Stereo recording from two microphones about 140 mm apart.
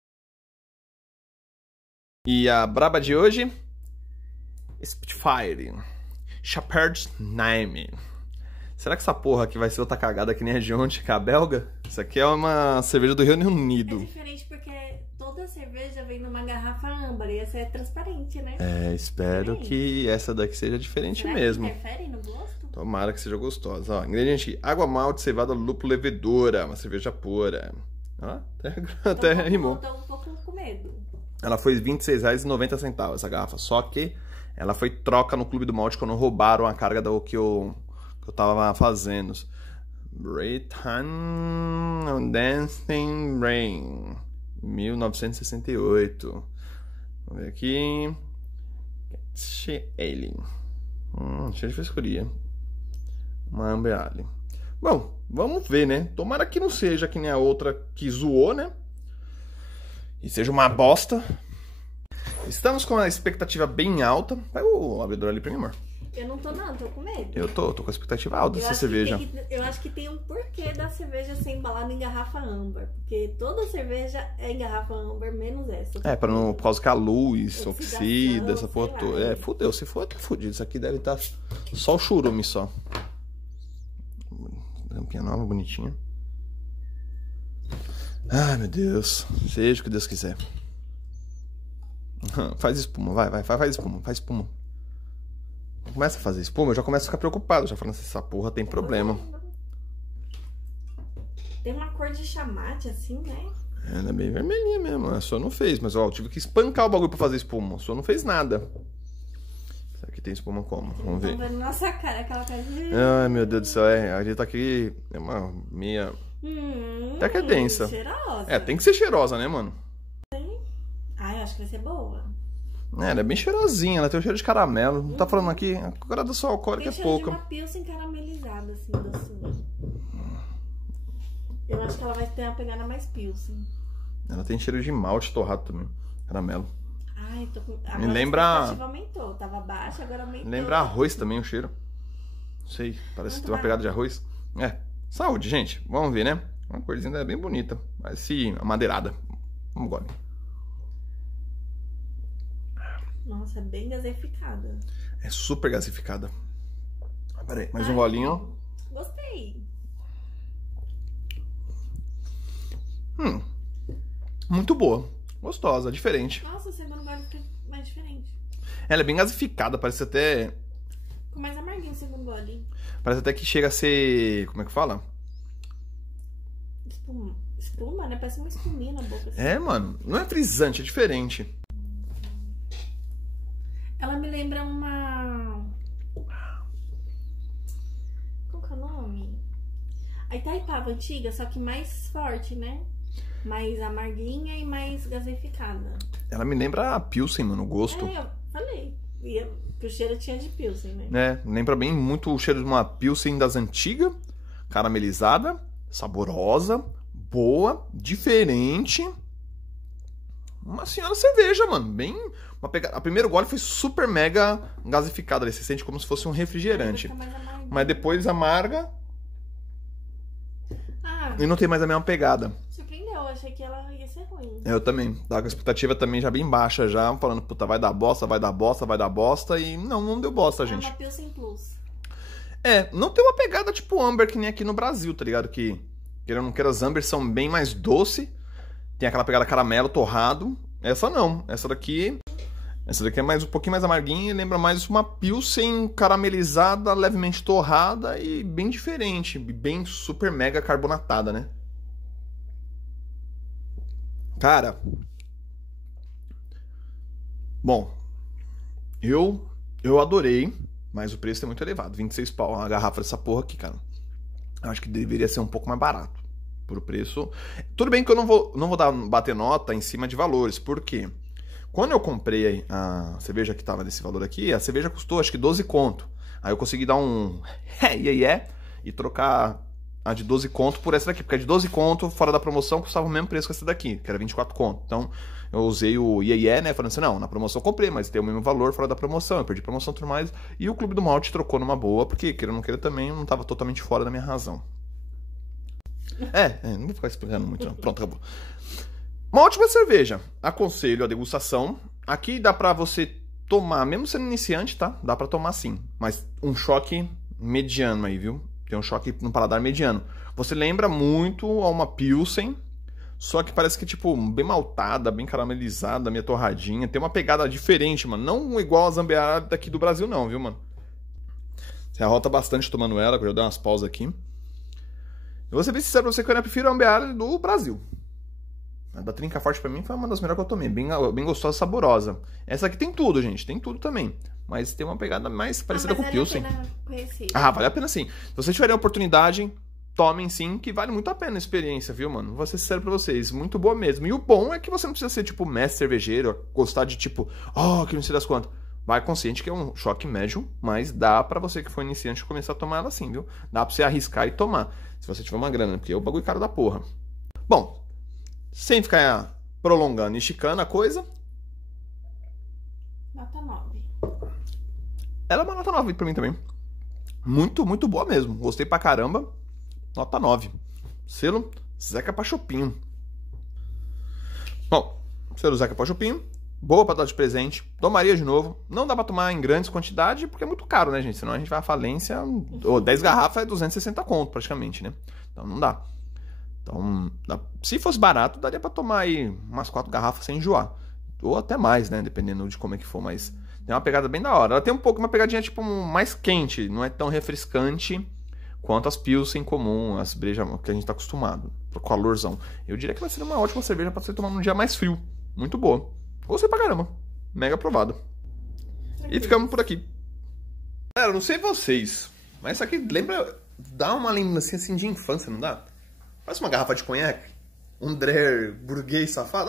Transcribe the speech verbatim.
E a braba de hoje, Spitfire, Shepherd's Name. Será que essa porra aqui vai ser outra cagada que nem a de ontem, que é a belga? Isso aqui é uma cerveja do Reino Unido. É diferente porque toda cerveja vem numa garrafa âmbar e essa é transparente, né? É, espero diferente. que essa daqui seja diferente Será mesmo. Que interfere no gosto? Tomara que seja gostosa. Ó, ingrediente: água, malte, cevada, lúpulo, levedura, uma cerveja pura. Ó, até, até um rimou. Tô um pouco com medo. Ela foi vinte e seis reais e noventa centavos essa garrafa, só que ela foi troca no Clube do Malte quando roubaram a carga do que eu, que eu tava fazendo. Britain Dancing Rain, mil novecentos e sessenta e oito. Vamos ver aqui. Alien. Hum, cheio de frescuria. Uma Amber Ale. Bom, vamos ver, né? Tomara que não seja que nem a outra que zoou, né? E seja uma bosta. Estamos com a expectativa bem alta. Pega o abridor ali pra mim, amor. Eu não tô não, tô com medo. Eu tô, tô com a expectativa alta dessa cerveja. Que, eu acho que tem um porquê da cerveja ser embalada em garrafa âmbar. Porque toda cerveja é em garrafa âmbar, menos essa. É, pra não, por causa que a luz oxida, essa porra toda. É, fudeu, se for, tá fudido. Isso aqui deve estar só o churume só. Tampinha nova, bonitinha. Ai, meu Deus. Seja o que Deus quiser. Faz espuma, vai, vai, faz espuma, faz espuma. Começa a fazer espuma, eu já começo a ficar preocupado. Já falando se essa porra tem problema. Tem uma cor de chamate assim, né? É, ela é bem vermelhinha mesmo. A sua não fez, mas ó, eu tive que espancar o bagulho pra fazer espuma. A sua não fez nada. Será que tem espuma como? Vamos ver. Vendo nossa cara, aquela cara de... Ai, meu Deus do céu, é. A gente tá aqui. É uma meia. Hum, até que é densa. Cheirosa. É, tem que ser cheirosa, né, mano? Sim. Ah, eu acho que vai ser boa. É, ela é bem cheirosinha, ela tem um cheiro de caramelo. Não hum. tá falando aqui, a graduação alcoólica é pouca. Tem cheiro de uma pilsen caramelizada, assim, docinha. Eu acho que ela vai ter uma pegada mais pilsen. Ela tem cheiro de malte torrado também, caramelo. Ai, tô com... Agora me lembra... a expectativa aumentou, tava baixa, agora aumentou. Lembra arroz também o cheiro. Não sei, parece que tem uma pegada de arroz. É, saúde, gente. Vamos ver, né? Uma coisinha ainda é bem bonita. Parece amadeirada. Vamos agora. Nossa, é bem gasificada. É super gasificada. Ah, pera aí, mais Ai, um golinho. Gostei. Hum, muito boa. Gostosa, diferente. Nossa, o segundo gole fica mais diferente. Ela é bem gasificada, parece até... Ficou mais amarguinho o segundo gole. Parece até que chega a ser... Como é que fala? Espuma, espuma né? Parece uma espuminha na boca. Assim. É, mano. Não é frisante, é diferente. Ela me lembra uma... Qual que é o nome? A Itaipava antiga, só que mais forte, né? Mais amarguinha e mais gasificada. Ela me lembra a Pilsen, mano, o gosto. É, eu falei. E o cheiro tinha de Pilsen, né? É, lembra bem muito o cheiro de uma Pilsen das antigas. Caramelizada, saborosa, boa, diferente. uma senhora cerveja, mano. Bem... Uma pegada... O primeiro gole foi super mega gasificado ali. Você sente como se fosse um refrigerante. Mas depois amarga. Ah, e não tem mais a mesma pegada. Surpreendeu, eu achei que ela ia ser ruim. Eu também. Tava com a expectativa também já bem baixa, já. Falando, puta, vai dar bosta, vai dar bosta, vai dar bosta. E não, não deu bosta, gente. É uma Pilsen Plus. É, não tem uma pegada tipo Amber que nem aqui no Brasil, tá ligado? Que, querendo ou não queira, as Amber são bem mais doce. Tem aquela pegada caramelo torrado. Essa não. Essa daqui... Essa daqui é mais, um pouquinho mais amarguinha e lembra mais uma Pilsen caramelizada, levemente torrada e bem diferente. Bem super mega carbonatada, né? Cara... Bom... Eu... Eu adorei, mas o preço é muito elevado. vinte e seis pau uma garrafa dessa porra aqui, cara. Acho que deveria ser um pouco mais barato. Por preço... Tudo bem que eu não vou, não vou dar, bater nota em cima de valores. Por quê? Quando eu comprei a cerveja que tava nesse valor aqui, a cerveja custou acho que doze conto. Aí eu consegui dar um é, é, é, e trocar a de doze conto por essa daqui. Porque a de doze conto, fora da promoção, custava o mesmo preço que essa daqui, que era vinte e quatro conto. Então eu usei o iê iê, né, falando assim, não, na promoção eu comprei, mas tem o mesmo valor fora da promoção. Eu perdi promoção e tudo mais. E o Clube do Malte trocou numa boa, porque, querendo ou não queira, também não tava totalmente fora da minha razão. É, é não vou ficar explicando muito não. Pronto, acabou. Uma ótima cerveja, aconselho a degustação. Aqui dá pra você tomar, mesmo sendo iniciante, tá? Dá pra tomar sim, mas um choque mediano aí, viu? Tem um choque no paladar mediano. Você lembra muito a uma Pilsen, só que parece que, tipo, bem maltada, bem caramelizada, meio torradinha. Tem uma pegada diferente, mano. Não igual a Zambeara daqui do Brasil, não, viu, mano? Você arrota bastante tomando ela, que eu já dei umas pausas aqui. Eu vou ser bem sincero pra você que eu ainda prefiro a Ambeara do Brasil. A da Trinca Forte pra mim foi uma das melhores que eu tomei. Bem, bem gostosa, saborosa. Essa aqui tem tudo, gente. Tem tudo também. Mas tem uma pegada mais parecida ah, com o Pilsen. Vale a pena conhecer. Ah, vale a pena sim. Se vocês tiverem a oportunidade, tomem sim, que vale muito a pena a experiência, viu, mano? Vou ser sincero pra vocês. Muito boa mesmo. E o bom é que você não precisa ser, tipo, mestre cervejeiro, gostar de, tipo, oh, que não sei das quantas. Vai consciente que é um choque médio, mas dá pra você que for iniciante começar a tomar ela assim, viu? Dá pra você arriscar e tomar. Se você tiver uma grana, porque é o bagulho caro da porra. Bom... Sem ficar prolongando e esticando a coisa. Nota nove. Ela é uma nota nove pra mim também. Muito, muito boa mesmo. Gostei pra caramba. Nota nove. Selo Zeca Pachopinho. Bom, selo Zeca Pachopinho. Boa pra dar de presente. Tomaria de novo. Não dá pra tomar em grandes quantidades, porque é muito caro, né, gente? Senão a gente vai à falência. Ou dez garrafas é duzentos e sessenta conto, praticamente, né? Então não dá. Então, se fosse barato, daria pra tomar aí umas quatro garrafas sem enjoar. Ou até mais, né? Dependendo de como é que for, mas tem uma pegada bem da hora. Ela tem um pouco, uma pegadinha tipo mais quente, não é tão refrescante quanto as Pilsen comum, as brejas que a gente tá acostumado, pro calorzão. Eu diria que ela seria uma ótima cerveja pra você tomar num dia mais frio. Muito boa. Gostei pra caramba. Mega aprovado. E ficamos por aqui. Galera, não sei vocês, mas isso aqui lembra... Dá uma lembrancinha assim de infância, não dá? Parece uma garrafa de conhaque. Um Dreher burguês safado.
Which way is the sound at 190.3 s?
60° right (ahead or behind).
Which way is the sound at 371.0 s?
15° left (ahead or behind).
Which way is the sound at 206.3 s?
15° right (ahead or behind).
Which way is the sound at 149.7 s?
20° left (ahead or behind).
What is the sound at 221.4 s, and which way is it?
Speech, 10° left (ahead or behind).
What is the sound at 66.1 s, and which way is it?
Speech, 45° right (ahead or behind).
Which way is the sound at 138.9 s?
65° right (ahead or behind).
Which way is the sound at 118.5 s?
10° left (ahead or behind).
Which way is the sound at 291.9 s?
30° left (ahead or behind).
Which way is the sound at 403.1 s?
15° right (ahead or behind).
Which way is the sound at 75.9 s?
5° left (ahead or behind).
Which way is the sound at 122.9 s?
5° left (ahead or behind).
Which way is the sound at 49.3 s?
5° left (ahead or behind).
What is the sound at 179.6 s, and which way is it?
Speech, 5° right (ahead or behind).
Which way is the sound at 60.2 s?
Centre (ahead or behind).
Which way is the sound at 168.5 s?
10° left (ahead or behind).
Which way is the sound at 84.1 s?
20° left (ahead or behind).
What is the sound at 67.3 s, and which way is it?
Speech, 15° left (ahead or behind).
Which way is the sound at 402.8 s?
Centre (ahead or behind).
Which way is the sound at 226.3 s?
30° left (ahead or behind).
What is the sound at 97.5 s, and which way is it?
Speech, centre (ahead or behind).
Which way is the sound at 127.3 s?
70° right (ahead or behind).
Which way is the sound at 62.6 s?
5° right (ahead or behind).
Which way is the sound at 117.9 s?
60° right (ahead or behind).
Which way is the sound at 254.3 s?
40° left (ahead or behind).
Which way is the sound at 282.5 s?
5° right (ahead or behind).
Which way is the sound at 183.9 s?
75° right (ahead or behind).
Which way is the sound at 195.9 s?
10° left (ahead or behind).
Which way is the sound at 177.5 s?
60° right (ahead or behind).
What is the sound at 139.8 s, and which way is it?
A man's voice, 60° right (ahead or behind).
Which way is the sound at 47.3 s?
10° left (ahead or behind).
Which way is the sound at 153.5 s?
65° right (ahead or behind).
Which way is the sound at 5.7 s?
10° left (ahead or behind).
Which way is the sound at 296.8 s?
55° left (ahead or behind).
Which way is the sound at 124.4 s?
15° right (ahead or behind).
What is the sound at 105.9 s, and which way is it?
Speech, 10° left (ahead or behind).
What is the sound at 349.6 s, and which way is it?
Speech, centre (ahead or behind).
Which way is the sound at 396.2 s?
10° left (ahead or behind).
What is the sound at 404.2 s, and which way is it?
Speech, 5° right (ahead or behind).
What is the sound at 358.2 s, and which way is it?
Speech, 30° left (ahead or behind).